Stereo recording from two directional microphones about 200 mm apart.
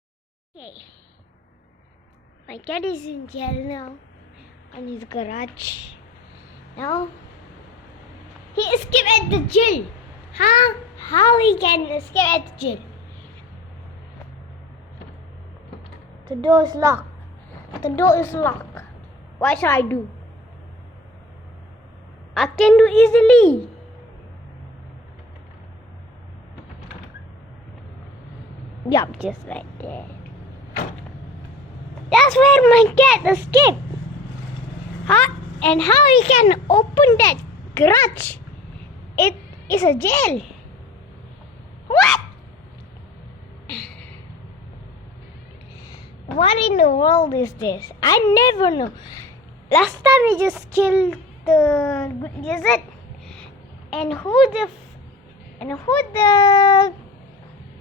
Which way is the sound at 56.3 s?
20° left (ahead or behind).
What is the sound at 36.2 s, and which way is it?
A woman's voice, 30° left (ahead or behind).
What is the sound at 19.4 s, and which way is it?
A woman's voice, 5° left (ahead or behind).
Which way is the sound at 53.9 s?
Centre (ahead or behind).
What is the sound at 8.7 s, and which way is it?
A woman's voice, 30° left (ahead or behind).